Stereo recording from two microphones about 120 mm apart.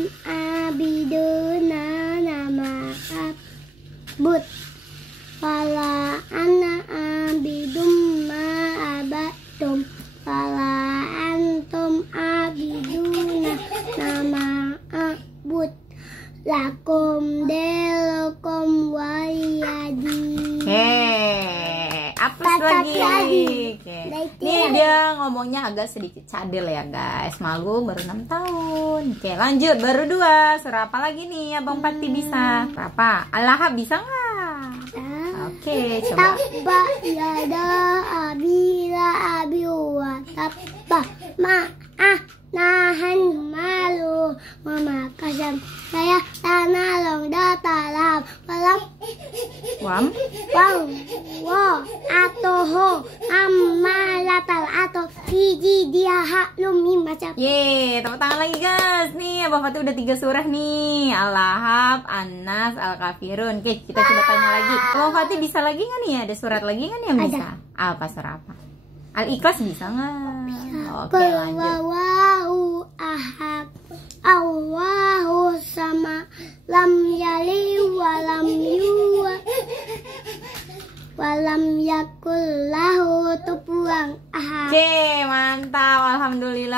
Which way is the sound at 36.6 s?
Centre (ahead or behind).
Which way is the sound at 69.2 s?
15° left (ahead or behind).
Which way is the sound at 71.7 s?
Centre (ahead or behind).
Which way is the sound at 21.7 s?
20° left (ahead or behind).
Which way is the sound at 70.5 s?
5° right (ahead or behind).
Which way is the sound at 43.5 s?
5° right (ahead or behind).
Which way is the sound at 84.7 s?
25° left (ahead or behind).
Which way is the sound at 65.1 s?
15° left (ahead or behind).